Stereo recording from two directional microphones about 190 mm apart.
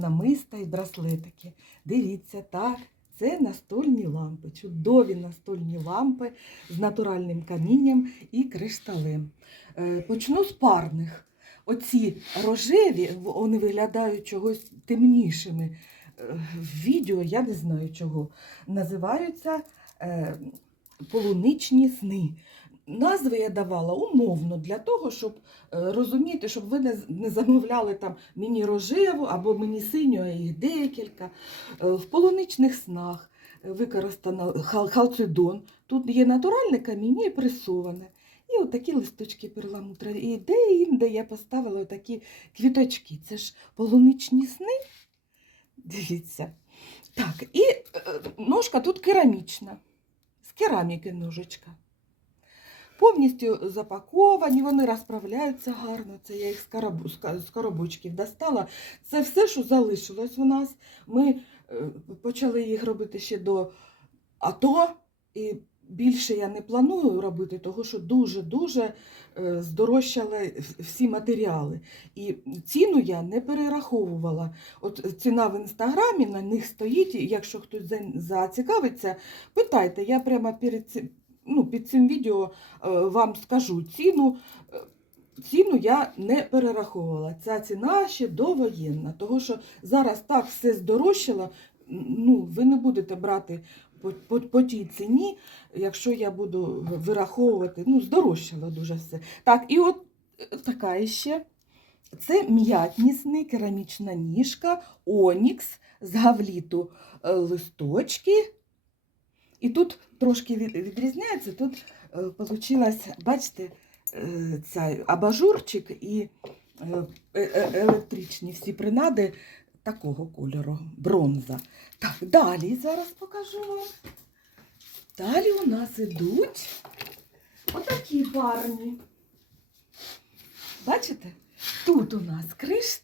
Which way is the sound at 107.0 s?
35° right (ahead or behind).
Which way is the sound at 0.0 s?
30° right (ahead or behind).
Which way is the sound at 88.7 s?
35° right (ahead or behind).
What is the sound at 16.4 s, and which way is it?
Speech, 50° right (ahead or behind).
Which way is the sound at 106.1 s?
55° right (ahead or behind).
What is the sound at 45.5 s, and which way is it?
A woman's voice, 30° right (ahead or behind).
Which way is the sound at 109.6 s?
35° right (ahead or behind).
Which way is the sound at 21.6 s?
35° right (ahead or behind).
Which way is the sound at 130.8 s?
40° right (ahead or behind).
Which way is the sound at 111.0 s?
45° right (ahead or behind).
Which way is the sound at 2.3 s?
35° right (ahead or behind).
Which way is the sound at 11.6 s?
60° right (ahead or behind).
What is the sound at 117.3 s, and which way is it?
Speech, 45° right (ahead or behind).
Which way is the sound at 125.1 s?
50° right (ahead or behind).